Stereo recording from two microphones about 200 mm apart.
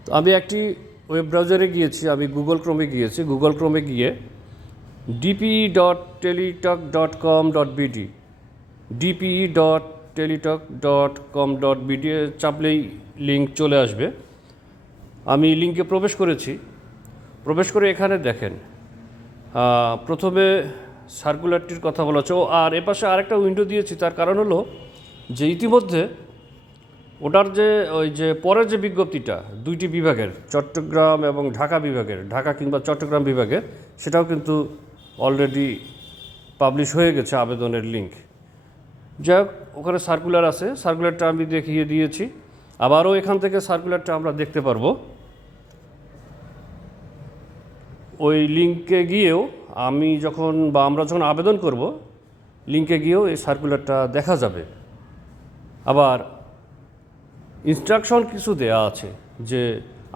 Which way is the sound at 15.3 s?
10° right (ahead or behind).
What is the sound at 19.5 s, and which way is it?
Speech, 5° right (ahead or behind).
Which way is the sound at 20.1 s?
5° right (ahead or behind).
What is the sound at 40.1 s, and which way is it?
A man's voice, 5° right (ahead or behind).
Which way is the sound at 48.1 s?
10° right (ahead or behind).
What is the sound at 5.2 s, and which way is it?
A man's voice, 10° right (ahead or behind).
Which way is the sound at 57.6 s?
10° right (ahead or behind).